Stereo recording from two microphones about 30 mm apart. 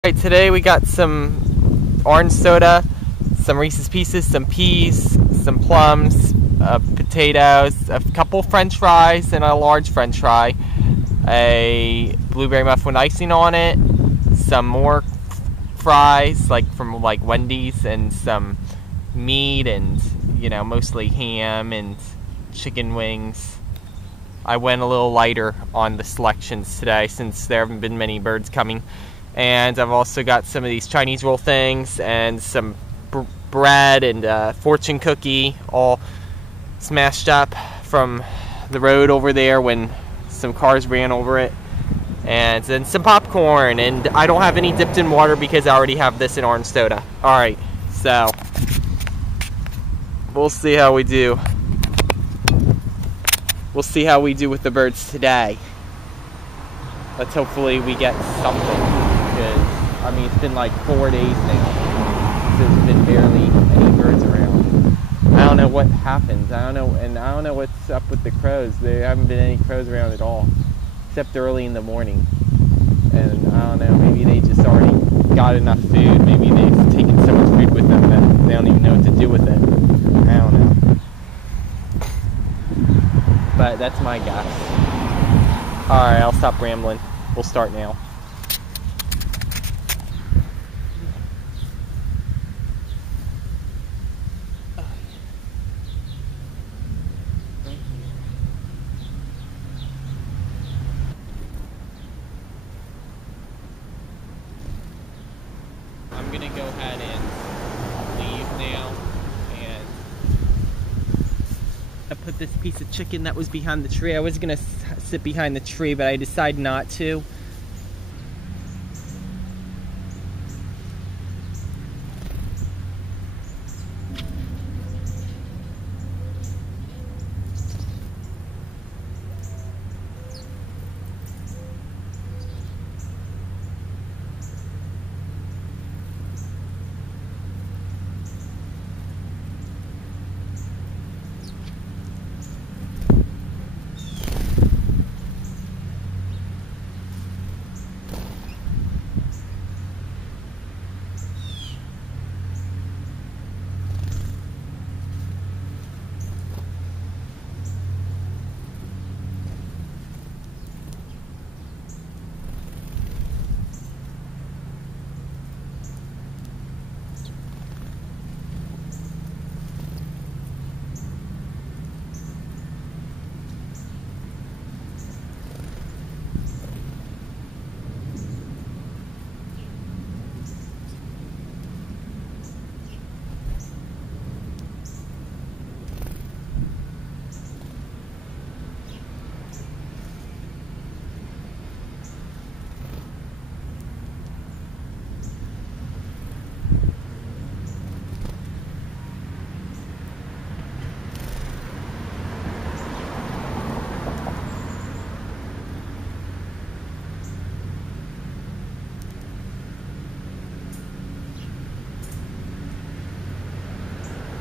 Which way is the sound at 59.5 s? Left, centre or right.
Right.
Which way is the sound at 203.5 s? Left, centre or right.
Left.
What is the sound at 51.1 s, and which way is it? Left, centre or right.
Speech, centre.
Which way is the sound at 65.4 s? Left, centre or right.
Centre.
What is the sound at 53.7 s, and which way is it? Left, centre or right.
Speech, centre.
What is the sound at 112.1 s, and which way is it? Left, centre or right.
Speech, left.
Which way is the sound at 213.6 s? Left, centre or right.
Centre.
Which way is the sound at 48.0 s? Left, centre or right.
Centre.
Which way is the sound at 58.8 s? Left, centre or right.
Right.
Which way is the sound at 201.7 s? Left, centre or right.
Centre.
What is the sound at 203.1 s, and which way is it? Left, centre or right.
Vehicle, left.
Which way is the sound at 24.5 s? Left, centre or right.
Centre.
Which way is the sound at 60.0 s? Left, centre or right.
Right.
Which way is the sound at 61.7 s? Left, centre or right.
Right.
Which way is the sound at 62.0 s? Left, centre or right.
Right.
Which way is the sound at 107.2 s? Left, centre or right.
Centre.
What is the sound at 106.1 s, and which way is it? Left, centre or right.
Speech, centre.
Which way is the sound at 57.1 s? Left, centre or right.
Centre.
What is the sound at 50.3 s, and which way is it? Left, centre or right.
Speech, centre.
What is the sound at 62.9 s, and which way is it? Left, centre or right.
Speech, right.